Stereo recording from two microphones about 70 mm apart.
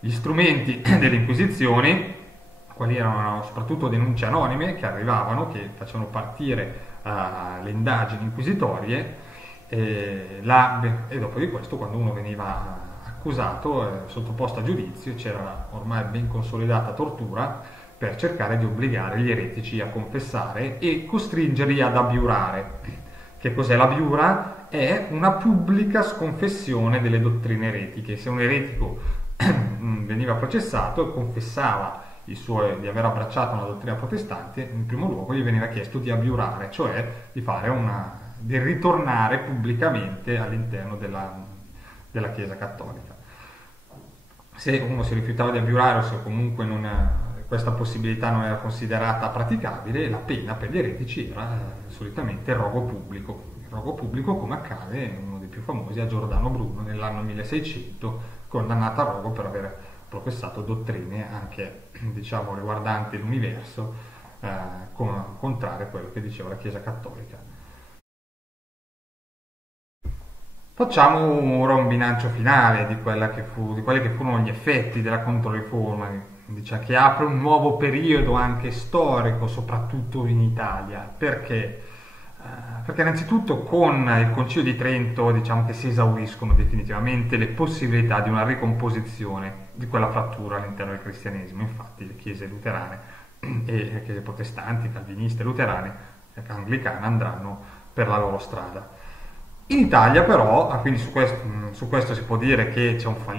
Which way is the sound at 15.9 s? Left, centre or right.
Centre.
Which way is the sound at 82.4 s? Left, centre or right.
Centre.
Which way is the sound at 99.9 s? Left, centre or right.
Centre.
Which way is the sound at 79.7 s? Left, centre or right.
Centre.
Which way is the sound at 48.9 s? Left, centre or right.
Centre.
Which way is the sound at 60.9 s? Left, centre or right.
Centre.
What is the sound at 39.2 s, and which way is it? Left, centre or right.
Speech, centre.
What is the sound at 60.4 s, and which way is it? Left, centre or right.
Speech, right.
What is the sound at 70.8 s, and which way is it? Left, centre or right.
Speech, centre.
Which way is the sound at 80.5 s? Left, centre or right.
Centre.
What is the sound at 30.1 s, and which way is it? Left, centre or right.
Speech, centre.